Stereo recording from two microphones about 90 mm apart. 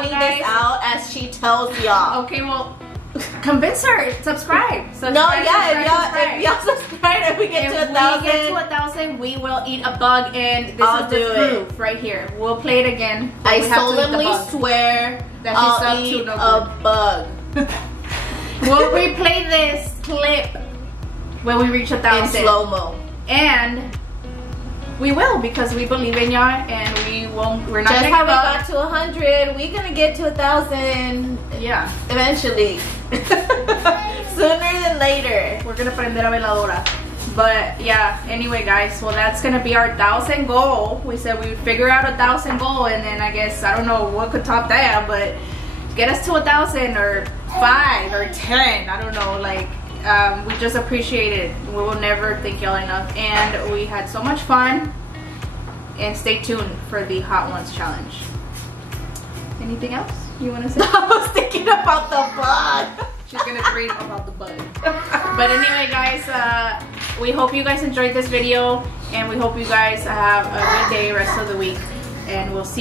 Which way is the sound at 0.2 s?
15° left (ahead or behind).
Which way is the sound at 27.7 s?
10° left (ahead or behind).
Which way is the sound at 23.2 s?
10° right (ahead or behind).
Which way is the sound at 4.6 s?
15° left (ahead or behind).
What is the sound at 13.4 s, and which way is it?
A woman's voice, 15° left (ahead or behind).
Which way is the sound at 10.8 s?
15° left (ahead or behind).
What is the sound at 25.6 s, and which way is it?
A woman's voice, 5° right (ahead or behind).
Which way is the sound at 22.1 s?
15° left (ahead or behind).